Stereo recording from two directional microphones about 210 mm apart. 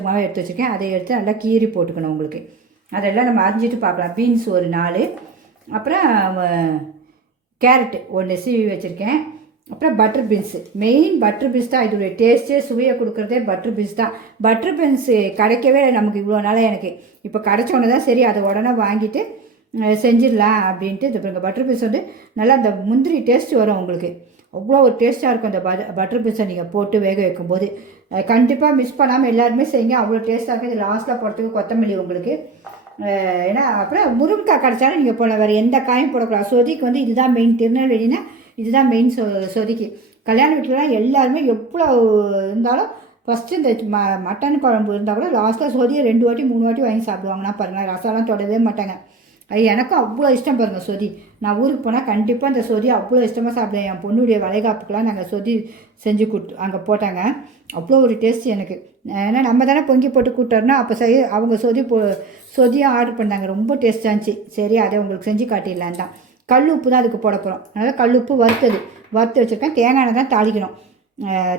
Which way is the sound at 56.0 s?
40° right (ahead or behind).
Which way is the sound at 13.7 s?
45° right (ahead or behind).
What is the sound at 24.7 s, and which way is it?
A woman's voice, 45° right (ahead or behind).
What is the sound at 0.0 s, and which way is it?
A woman's voice, 40° right (ahead or behind).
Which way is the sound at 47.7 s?
40° right (ahead or behind).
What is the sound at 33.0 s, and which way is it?
A woman's voice, 45° right (ahead or behind).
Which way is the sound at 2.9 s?
45° right (ahead or behind).